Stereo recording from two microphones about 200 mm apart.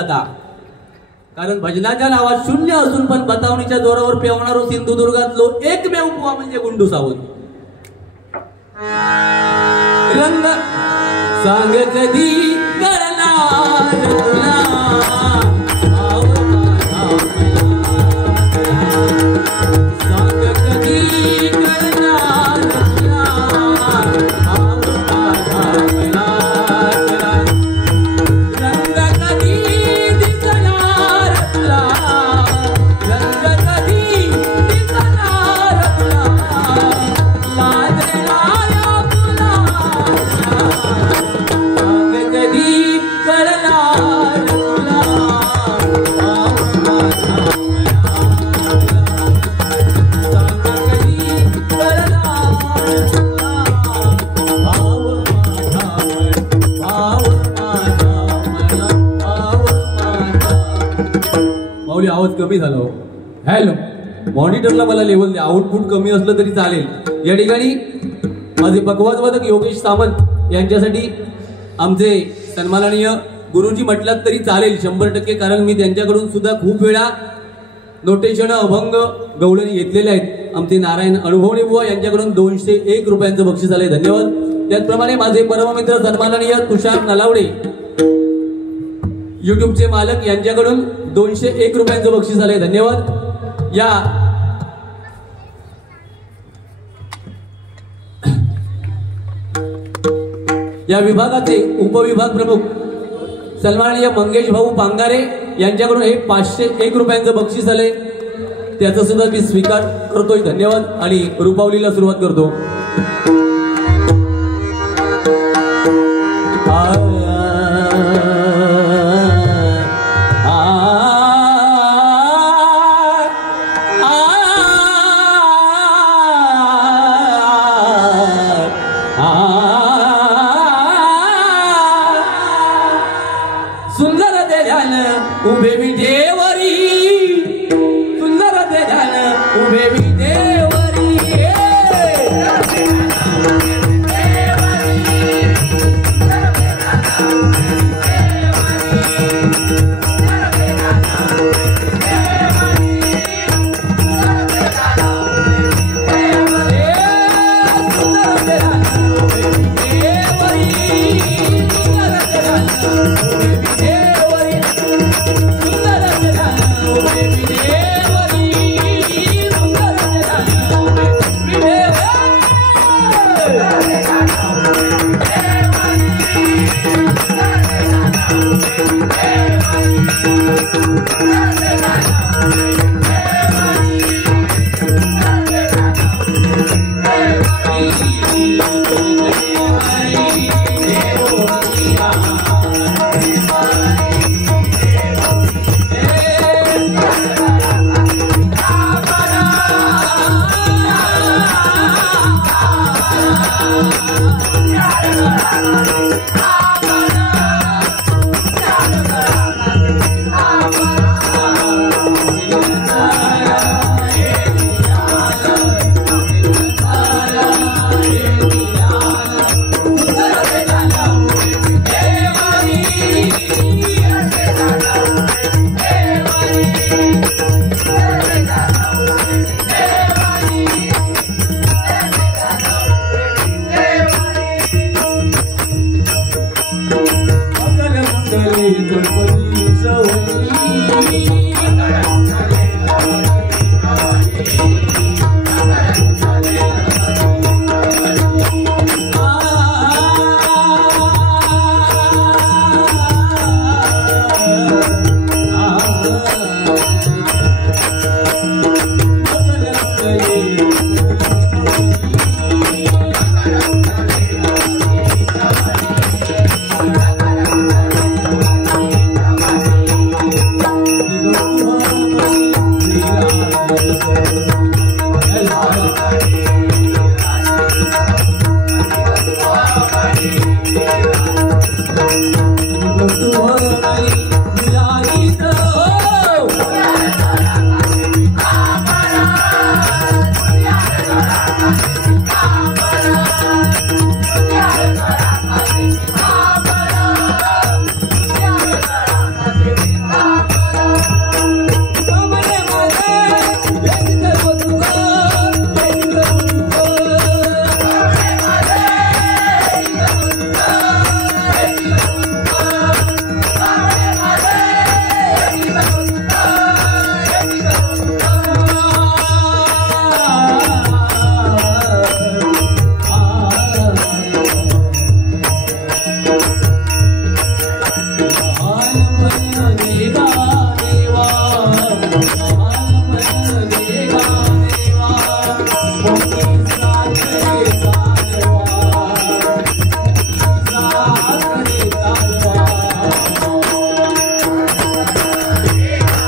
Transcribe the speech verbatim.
कारण भजनाच्या नावात शून्य असून पण बतावणीच्या जोरावर पेवणारो सिंधुदुर्गातलो एकमेव बुवा म्हणजे गुंडू सावंत. रंग सांग कधी करणार सांग कधी करणार आवाज कमी झाला. हॅलो मॉनिटरला मला लेवल द्या. आउटपुट कमी असलं तरी चालेल. या ठिकाणी माझे पकवाजवादक योगेश सामंत यांच्यासाठी आमचे सन्माननीय गुरुजी म्हटलात तरी चालेल शंभर टक्के. कारण मी त्यांच्याकडून सुद्धा खूप वेळा नोटेशन अभंग गवळणी घेतलेले आहेत. आमचे नारायण अनुभवणी बुवा यांच्याकडून दोनशे एक रुपयांचं बक्षीस आलंय. धन्यवाद. त्याचप्रमाणे माझे परममित्र सन्माननीय तुषार नलावडे युट्यूबचे मालक यांच्याकडून दोनशे एक रुपयांचं बक्षीस आलंय. धन्यवाद. या या विभागाचे उपविभाग प्रमुख सन्माननीय मंगेश भाऊ पांगारे यांच्याकडून हे पाचशे एक रुपयांचं बक्षीस आलंय. त्याचा सुद्धा मी स्वीकार करतोय. धन्यवाद. आणि रुपावलीला सुरुवात करतो. सुंदर ते ध्यान उभे विजेवरी सुंदर ते ध्यान उभे विजेवरी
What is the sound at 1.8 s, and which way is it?
A man's voice, 25° right (ahead or behind).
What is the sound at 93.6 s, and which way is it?
Music, 25° right (ahead or behind).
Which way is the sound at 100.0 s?
25° right (ahead or behind).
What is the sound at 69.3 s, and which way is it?
Speech, 25° right (ahead or behind).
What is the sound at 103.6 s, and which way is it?
A man's voice, 25° right (ahead or behind).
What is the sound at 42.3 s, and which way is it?
Music, 25° right (ahead or behind).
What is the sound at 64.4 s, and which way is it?
A man's voice, 25° right (ahead or behind).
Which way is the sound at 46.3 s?
25° right (ahead or behind).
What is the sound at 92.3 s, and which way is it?
A man's voice, 25° right (ahead or behind).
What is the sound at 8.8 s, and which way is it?
Music, 25° right (ahead or behind).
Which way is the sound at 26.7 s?
25° right (ahead or behind).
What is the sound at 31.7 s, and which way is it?
Music, 25° right (ahead or behind).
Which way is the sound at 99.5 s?
25° right (ahead or behind).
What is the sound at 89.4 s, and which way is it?
Speech, 25° right (ahead or behind).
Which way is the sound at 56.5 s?
25° right (ahead or behind).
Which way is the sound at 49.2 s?
25° right (ahead or behind).